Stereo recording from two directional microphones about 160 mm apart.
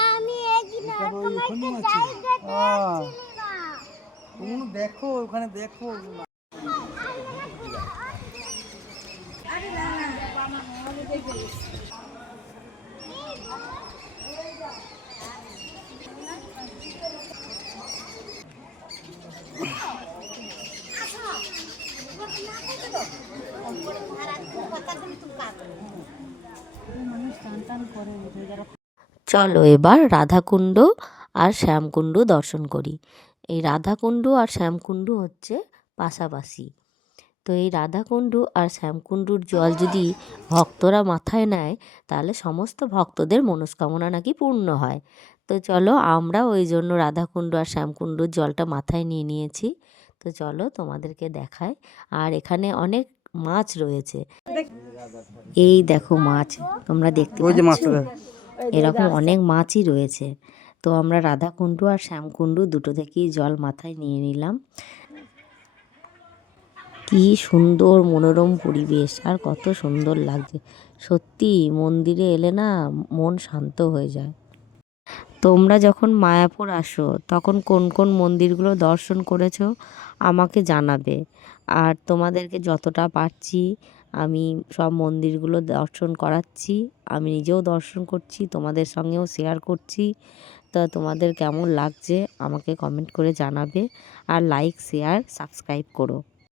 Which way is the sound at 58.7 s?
45° left (ahead or behind).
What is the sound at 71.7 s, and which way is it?
Speech, 15° left (ahead or behind).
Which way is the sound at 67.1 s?
40° left (ahead or behind).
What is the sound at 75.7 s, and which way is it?
Speech, 50° left (ahead or behind).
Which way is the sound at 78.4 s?
50° left (ahead or behind).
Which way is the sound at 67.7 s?
35° left (ahead or behind).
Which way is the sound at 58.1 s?
30° left (ahead or behind).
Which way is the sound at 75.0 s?
50° left (ahead or behind).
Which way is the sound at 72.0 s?
30° left (ahead or behind).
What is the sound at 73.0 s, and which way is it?
Speech, 15° left (ahead or behind).